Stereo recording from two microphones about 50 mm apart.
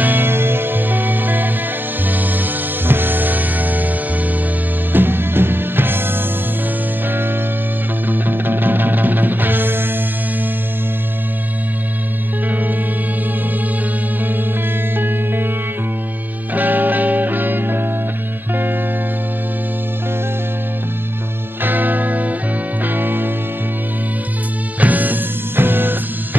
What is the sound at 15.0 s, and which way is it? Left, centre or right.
Music, right.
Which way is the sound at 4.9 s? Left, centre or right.
Right.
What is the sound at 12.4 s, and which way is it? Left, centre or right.
Music, right.